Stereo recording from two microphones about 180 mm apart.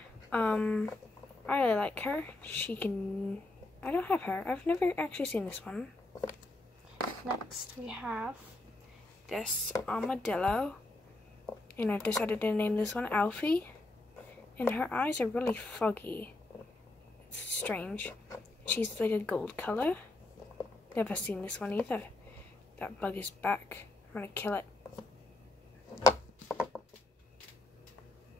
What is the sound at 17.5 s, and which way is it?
A woman's voice, 5° left (ahead or behind).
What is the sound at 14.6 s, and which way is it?
A woman's voice, 10° left (ahead or behind).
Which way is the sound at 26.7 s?
Centre (ahead or behind).